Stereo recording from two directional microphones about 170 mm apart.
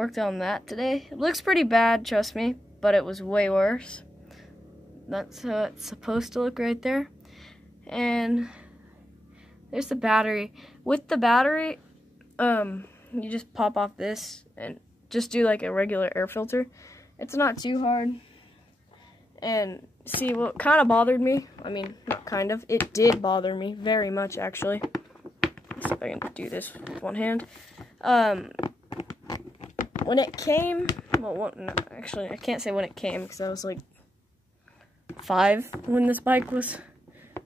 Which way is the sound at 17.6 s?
30° left (ahead or behind).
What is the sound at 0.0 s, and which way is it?
Speech, centre (ahead or behind).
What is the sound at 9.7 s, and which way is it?
Speech, 5° right (ahead or behind).